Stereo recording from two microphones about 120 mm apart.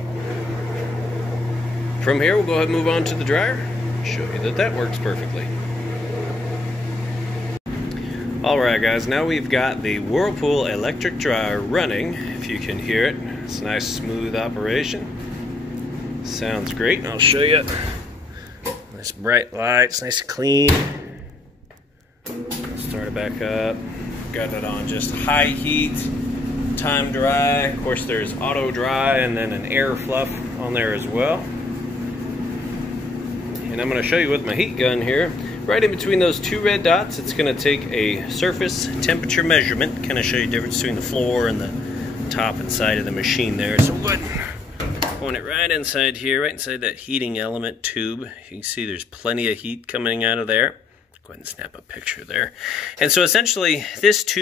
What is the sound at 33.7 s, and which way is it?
Speech, 10° right (ahead or behind).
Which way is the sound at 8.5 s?
Centre (ahead or behind).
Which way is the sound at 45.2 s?
5° right (ahead or behind).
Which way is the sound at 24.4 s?
15° left (ahead or behind).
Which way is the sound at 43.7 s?
25° right (ahead or behind).